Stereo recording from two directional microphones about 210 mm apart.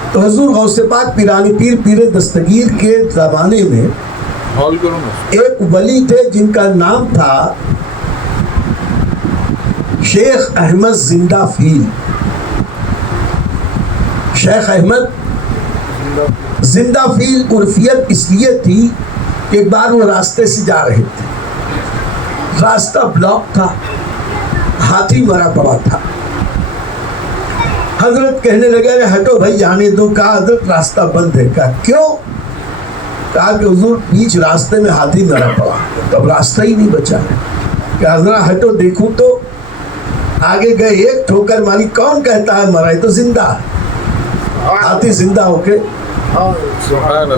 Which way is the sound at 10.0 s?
55° right (ahead or behind).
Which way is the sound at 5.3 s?
55° right (ahead or behind).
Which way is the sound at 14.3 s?
55° right (ahead or behind).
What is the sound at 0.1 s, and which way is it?
A man's voice, 55° right (ahead or behind).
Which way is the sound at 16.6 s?
55° right (ahead or behind).